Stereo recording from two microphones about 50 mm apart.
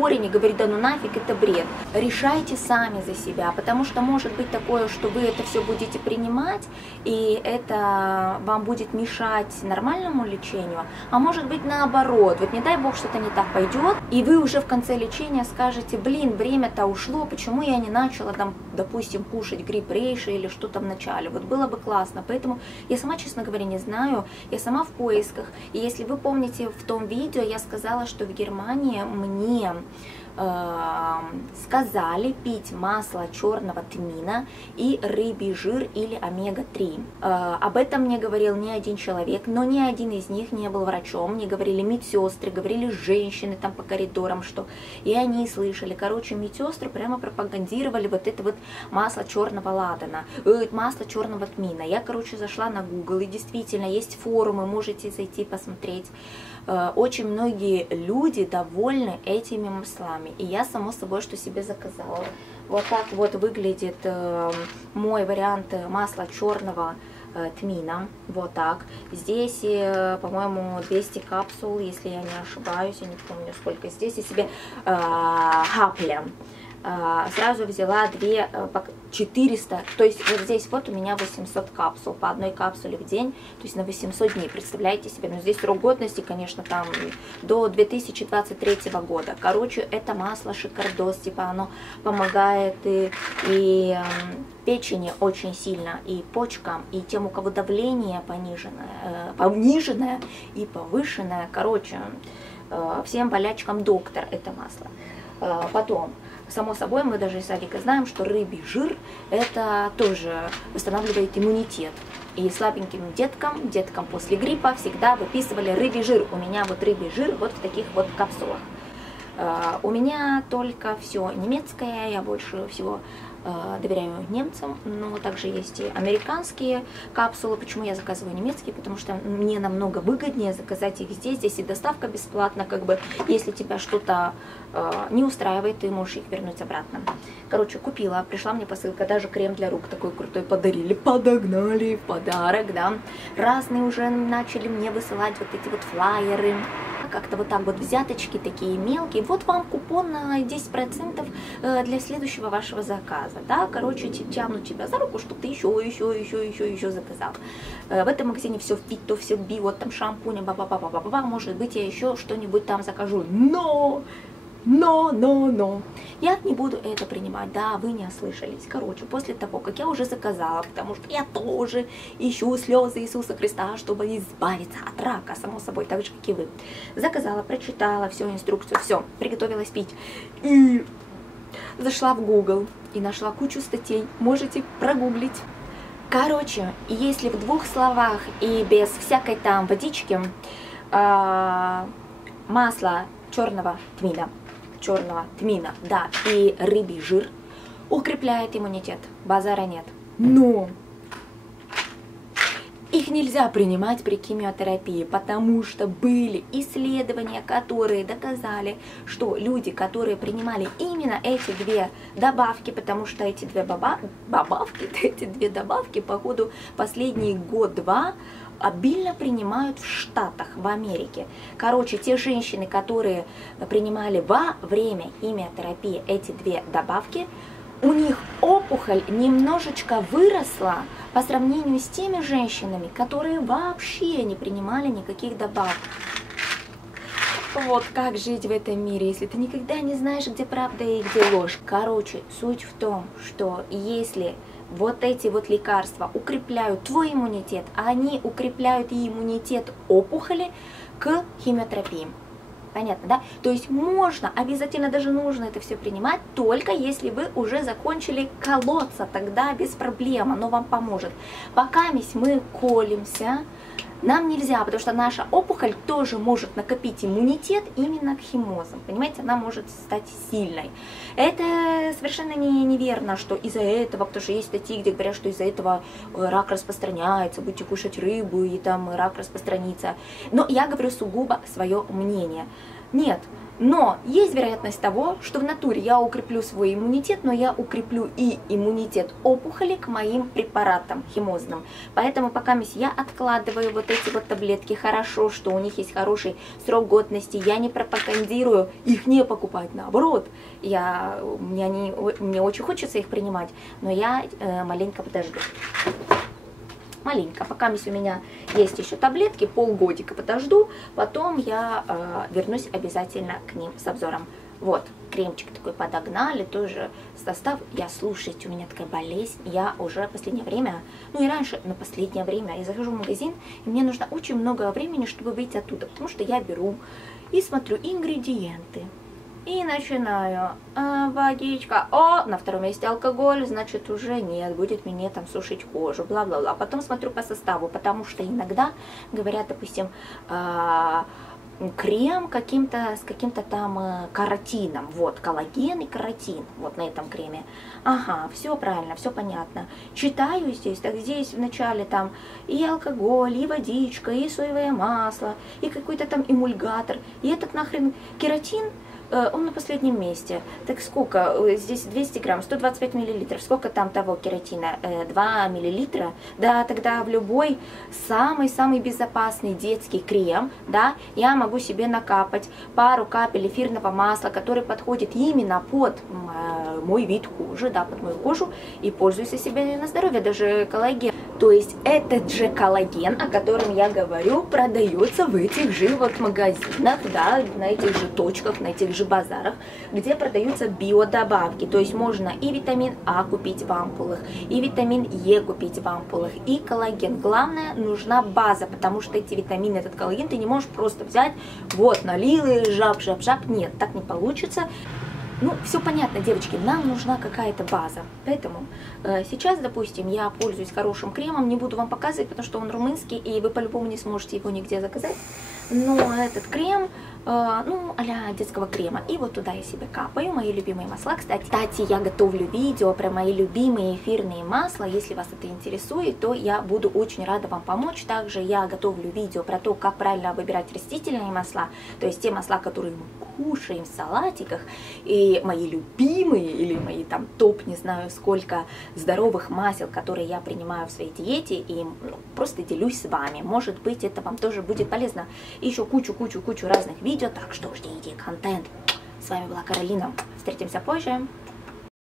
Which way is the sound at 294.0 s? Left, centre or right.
Centre.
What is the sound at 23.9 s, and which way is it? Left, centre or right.
A woman's voice, centre.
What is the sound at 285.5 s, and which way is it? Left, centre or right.
A woman's voice, centre.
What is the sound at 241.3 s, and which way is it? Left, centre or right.
A woman's voice, centre.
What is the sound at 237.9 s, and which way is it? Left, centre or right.
A woman's voice, centre.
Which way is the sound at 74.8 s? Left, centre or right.
Centre.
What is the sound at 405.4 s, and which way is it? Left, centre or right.
A woman's voice, centre.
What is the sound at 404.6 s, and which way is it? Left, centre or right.
A woman's voice, centre.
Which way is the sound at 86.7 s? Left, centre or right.
Centre.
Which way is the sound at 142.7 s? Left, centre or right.
Centre.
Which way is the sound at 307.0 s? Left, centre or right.
Centre.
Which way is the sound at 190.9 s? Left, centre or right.
Centre.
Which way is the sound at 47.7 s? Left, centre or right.
Centre.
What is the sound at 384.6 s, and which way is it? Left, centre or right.
A woman's voice, centre.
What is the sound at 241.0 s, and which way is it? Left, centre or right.
Speech, right.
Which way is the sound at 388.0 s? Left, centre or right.
Centre.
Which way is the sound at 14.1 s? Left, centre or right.
Centre.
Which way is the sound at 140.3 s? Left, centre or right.
Centre.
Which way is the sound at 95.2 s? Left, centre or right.
Centre.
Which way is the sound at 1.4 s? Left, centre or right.
Centre.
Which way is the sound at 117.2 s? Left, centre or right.
Centre.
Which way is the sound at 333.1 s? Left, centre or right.
Centre.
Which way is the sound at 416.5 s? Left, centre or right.
Centre.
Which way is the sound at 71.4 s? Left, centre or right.
Centre.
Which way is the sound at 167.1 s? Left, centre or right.
Centre.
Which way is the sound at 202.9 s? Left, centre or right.
Centre.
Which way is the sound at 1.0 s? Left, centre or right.
Left.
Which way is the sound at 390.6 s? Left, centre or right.
Centre.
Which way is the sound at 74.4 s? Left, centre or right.
Centre.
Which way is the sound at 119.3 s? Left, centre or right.
Centre.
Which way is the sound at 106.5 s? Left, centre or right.
Centre.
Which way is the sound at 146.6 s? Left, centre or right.
Left.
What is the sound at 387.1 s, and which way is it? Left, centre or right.
Speech, centre.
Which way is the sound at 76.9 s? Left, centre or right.
Centre.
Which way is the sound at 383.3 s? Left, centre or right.
Centre.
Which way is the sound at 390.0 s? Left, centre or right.
Centre.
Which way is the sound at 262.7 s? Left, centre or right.
Centre.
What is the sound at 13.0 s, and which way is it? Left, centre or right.
Speech, centre.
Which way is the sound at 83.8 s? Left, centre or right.
Centre.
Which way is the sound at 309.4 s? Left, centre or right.
Centre.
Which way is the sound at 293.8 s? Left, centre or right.
Centre.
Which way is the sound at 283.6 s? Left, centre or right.
Centre.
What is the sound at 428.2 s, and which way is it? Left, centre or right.
A woman's voice, centre.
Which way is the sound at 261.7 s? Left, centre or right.
Centre.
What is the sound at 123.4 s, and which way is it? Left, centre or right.
A woman's voice, centre.